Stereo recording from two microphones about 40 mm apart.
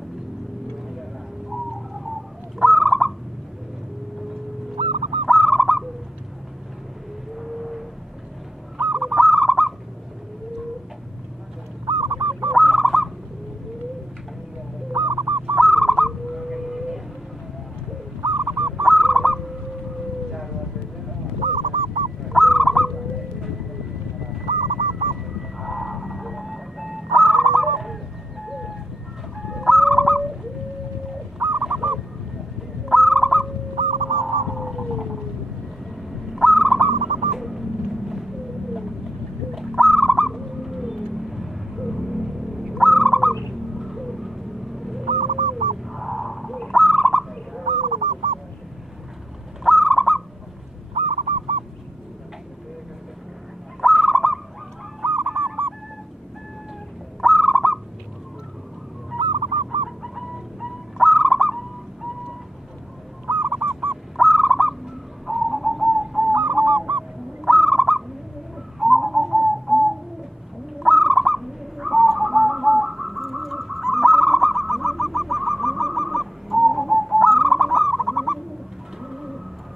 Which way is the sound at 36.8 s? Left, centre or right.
Centre.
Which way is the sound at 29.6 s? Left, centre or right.
Centre.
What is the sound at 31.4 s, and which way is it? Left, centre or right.
Bird, right.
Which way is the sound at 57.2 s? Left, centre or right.
Centre.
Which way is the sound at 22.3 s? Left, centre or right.
Centre.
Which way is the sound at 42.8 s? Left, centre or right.
Centre.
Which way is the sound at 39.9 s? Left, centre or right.
Centre.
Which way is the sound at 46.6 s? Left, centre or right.
Centre.